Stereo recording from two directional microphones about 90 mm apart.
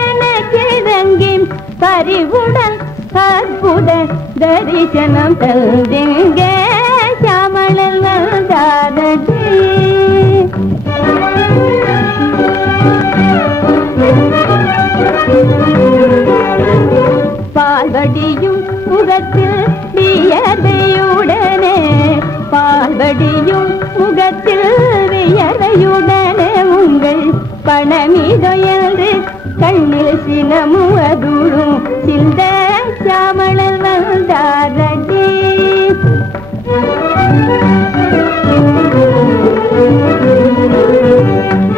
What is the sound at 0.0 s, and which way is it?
Music, 30° left (ahead or behind).